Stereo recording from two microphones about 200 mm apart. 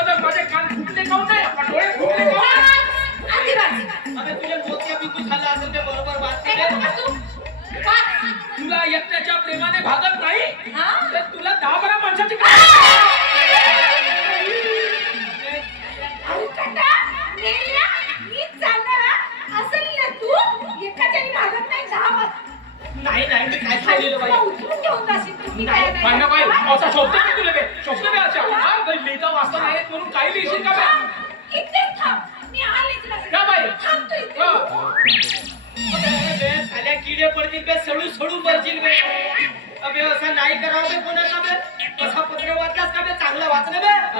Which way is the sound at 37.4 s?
65° right (ahead or behind).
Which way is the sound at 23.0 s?
65° right (ahead or behind).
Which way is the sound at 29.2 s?
65° right (ahead or behind).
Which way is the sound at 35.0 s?
65° right (ahead or behind).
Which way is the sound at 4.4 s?
65° right (ahead or behind).